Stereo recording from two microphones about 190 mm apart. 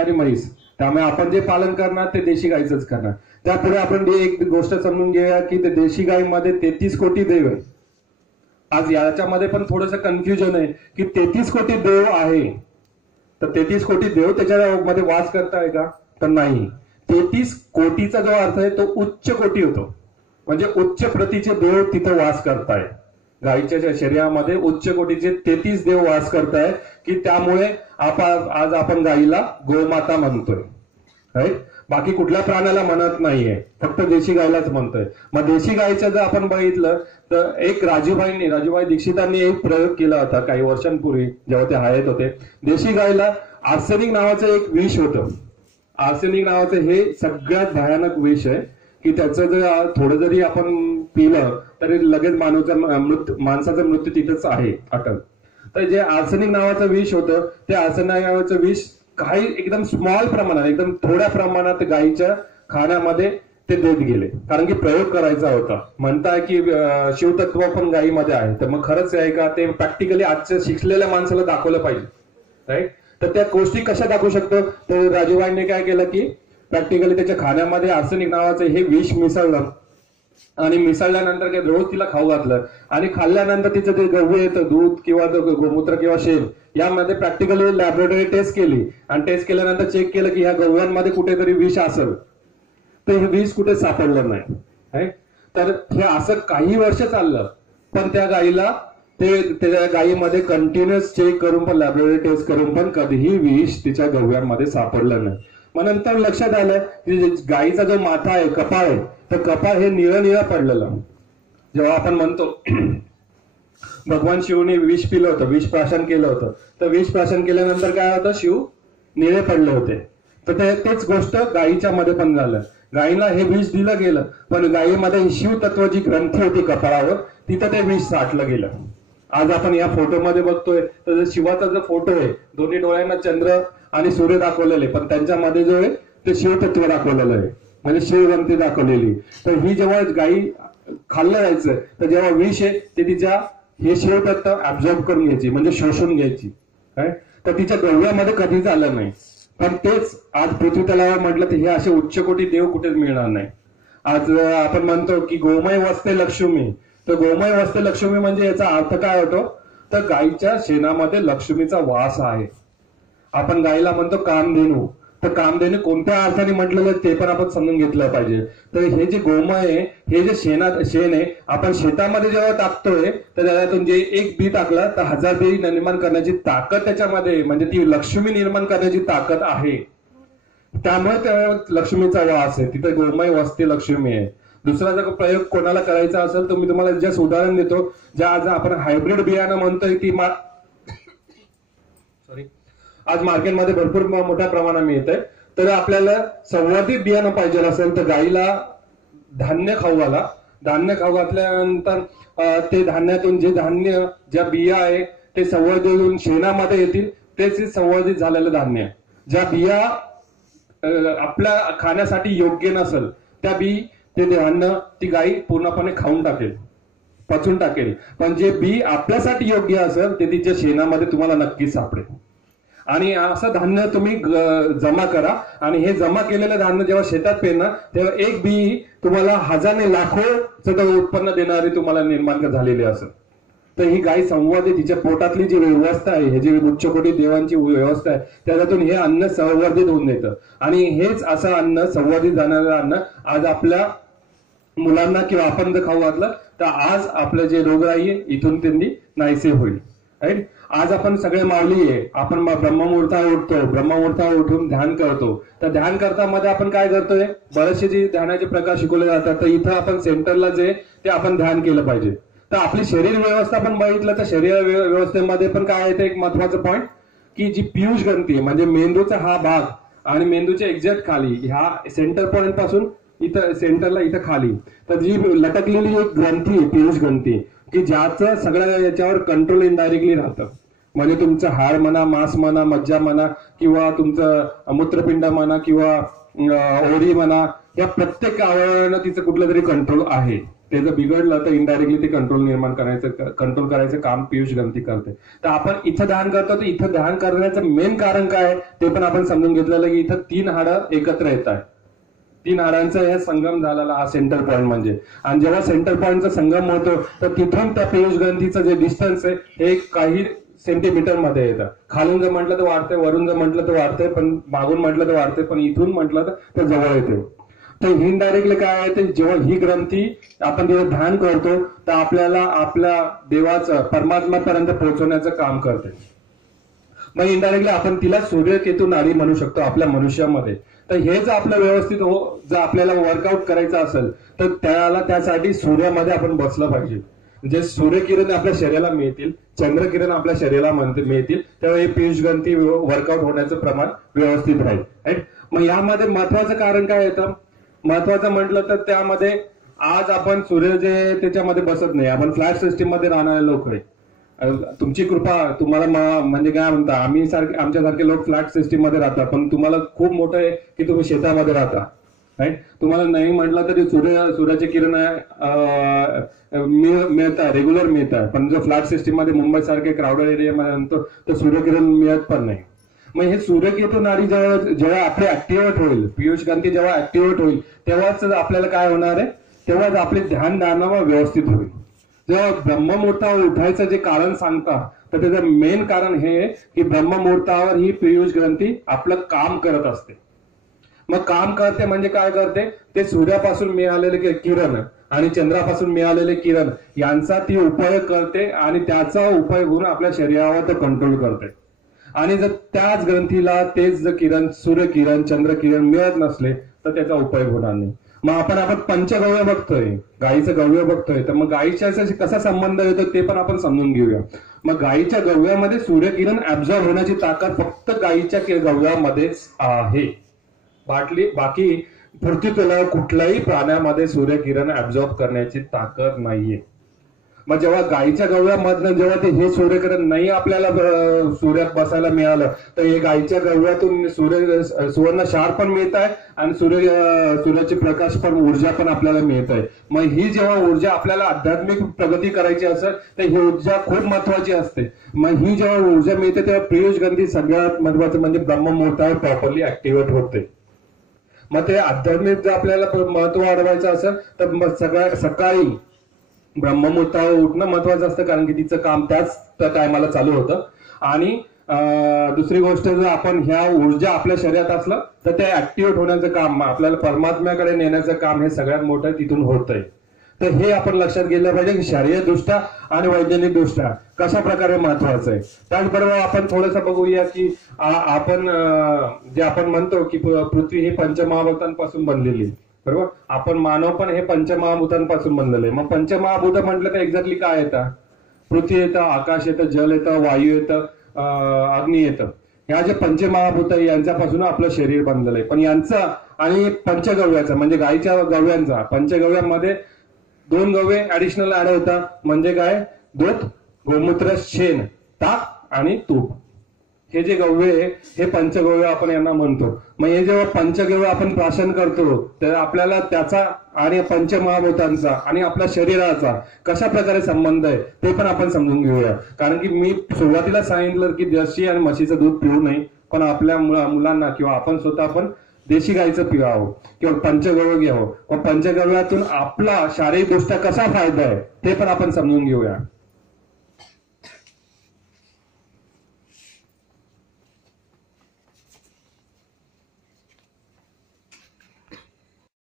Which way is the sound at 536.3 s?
45° left (ahead or behind).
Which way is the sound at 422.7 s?
55° right (ahead or behind).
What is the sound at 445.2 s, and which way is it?
A man's voice, 55° right (ahead or behind).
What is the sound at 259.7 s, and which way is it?
A man's voice, 50° right (ahead or behind).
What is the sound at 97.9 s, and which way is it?
A man's voice, 55° right (ahead or behind).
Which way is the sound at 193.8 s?
55° right (ahead or behind).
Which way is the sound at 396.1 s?
55° right (ahead or behind).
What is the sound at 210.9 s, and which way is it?
Speech, 50° right (ahead or behind).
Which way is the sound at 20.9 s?
55° right (ahead or behind).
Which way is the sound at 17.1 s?
55° right (ahead or behind).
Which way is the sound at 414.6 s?
50° right (ahead or behind).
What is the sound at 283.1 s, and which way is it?
Speech, 55° right (ahead or behind).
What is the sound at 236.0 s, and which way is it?
A man's voice, 50° right (ahead or behind).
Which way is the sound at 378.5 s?
50° right (ahead or behind).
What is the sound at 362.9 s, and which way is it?
A man's voice, 55° right (ahead or behind).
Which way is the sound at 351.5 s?
50° right (ahead or behind).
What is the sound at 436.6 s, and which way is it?
A man's voice, 50° right (ahead or behind).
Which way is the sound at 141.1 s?
55° right (ahead or behind).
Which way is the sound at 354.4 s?
55° right (ahead or behind).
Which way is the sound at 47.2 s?
50° right (ahead or behind).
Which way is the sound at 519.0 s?
55° right (ahead or behind).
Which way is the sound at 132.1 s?
55° right (ahead or behind).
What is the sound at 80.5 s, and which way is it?
A man's voice, 55° right (ahead or behind).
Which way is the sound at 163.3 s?
50° right (ahead or behind).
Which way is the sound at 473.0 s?
50° right (ahead or behind).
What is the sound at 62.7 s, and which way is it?
A man's voice, 55° right (ahead or behind).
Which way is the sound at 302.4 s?
55° right (ahead or behind).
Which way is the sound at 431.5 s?
50° right (ahead or behind).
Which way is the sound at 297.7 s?
50° right (ahead or behind).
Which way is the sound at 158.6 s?
55° right (ahead or behind).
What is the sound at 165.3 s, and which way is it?
A man's voice, 50° right (ahead or behind).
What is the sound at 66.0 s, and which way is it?
A man's voice, 55° right (ahead or behind).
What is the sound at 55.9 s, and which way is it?
A man's voice, 55° right (ahead or behind).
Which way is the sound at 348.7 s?
45° left (ahead or behind).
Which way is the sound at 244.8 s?
55° right (ahead or behind).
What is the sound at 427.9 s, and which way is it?
A man's voice, 50° right (ahead or behind).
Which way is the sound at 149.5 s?
50° right (ahead or behind).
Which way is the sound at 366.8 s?
50° right (ahead or behind).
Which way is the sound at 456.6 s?
50° right (ahead or behind).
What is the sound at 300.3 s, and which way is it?
Speech, 55° right (ahead or behind).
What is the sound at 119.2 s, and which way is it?
Speech, 55° right (ahead or behind).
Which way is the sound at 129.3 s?
55° right (ahead or behind).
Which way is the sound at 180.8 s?
50° right (ahead or behind).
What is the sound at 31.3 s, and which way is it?
Speech, 55° right (ahead or behind).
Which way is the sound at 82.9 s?
55° right (ahead or behind).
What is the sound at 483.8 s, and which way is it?
A man's voice, 50° right (ahead or behind).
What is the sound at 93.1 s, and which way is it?
A man's voice, 50° right (ahead or behind).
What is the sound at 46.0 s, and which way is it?
Speech, 50° right (ahead or behind).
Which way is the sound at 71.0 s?
55° right (ahead or behind).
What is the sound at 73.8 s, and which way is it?
A man's voice, 55° right (ahead or behind).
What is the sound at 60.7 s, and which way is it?
A man's voice, 50° right (ahead or behind).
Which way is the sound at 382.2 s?
50° right (ahead or behind).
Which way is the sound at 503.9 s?
50° right (ahead or behind).